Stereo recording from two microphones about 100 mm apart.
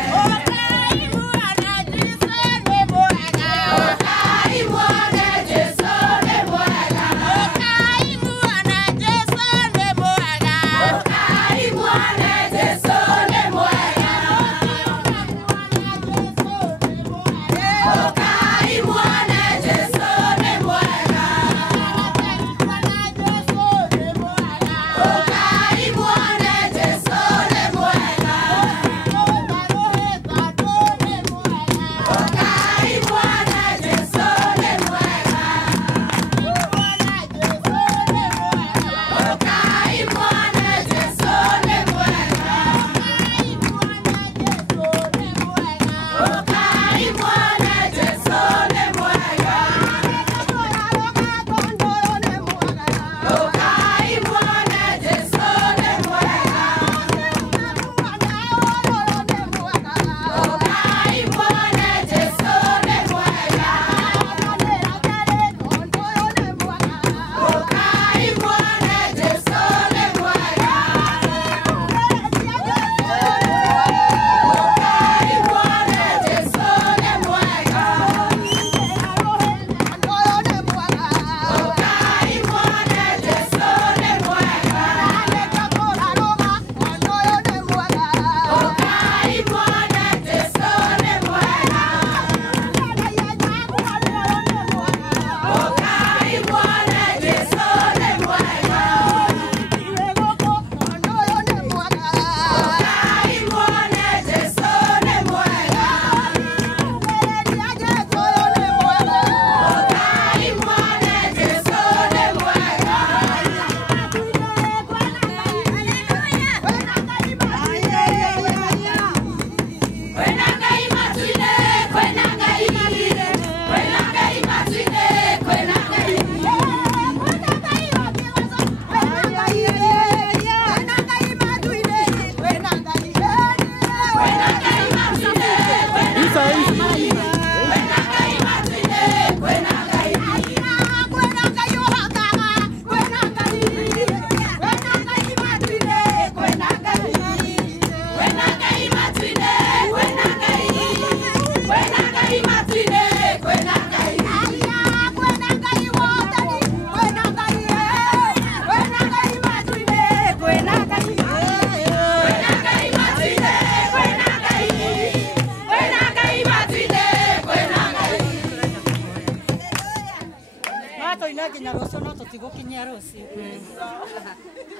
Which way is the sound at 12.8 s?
20° right (ahead or behind).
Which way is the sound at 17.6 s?
15° right (ahead or behind).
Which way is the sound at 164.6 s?
5° right (ahead or behind).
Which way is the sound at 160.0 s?
25° right (ahead or behind).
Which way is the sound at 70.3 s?
Centre (ahead or behind).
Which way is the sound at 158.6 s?
15° right (ahead or behind).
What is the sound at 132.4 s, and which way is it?
Music, 15° right (ahead or behind).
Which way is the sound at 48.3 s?
5° right (ahead or behind).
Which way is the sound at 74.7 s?
5° right (ahead or behind).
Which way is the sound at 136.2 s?
15° right (ahead or behind).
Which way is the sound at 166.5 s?
10° left (ahead or behind).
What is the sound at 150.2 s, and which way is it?
Music, 10° right (ahead or behind).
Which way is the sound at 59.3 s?
5° left (ahead or behind).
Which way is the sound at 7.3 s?
5° left (ahead or behind).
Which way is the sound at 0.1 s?
25° left (ahead or behind).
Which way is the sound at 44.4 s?
10° right (ahead or behind).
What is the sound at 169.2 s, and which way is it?
Music, 20° left (ahead or behind).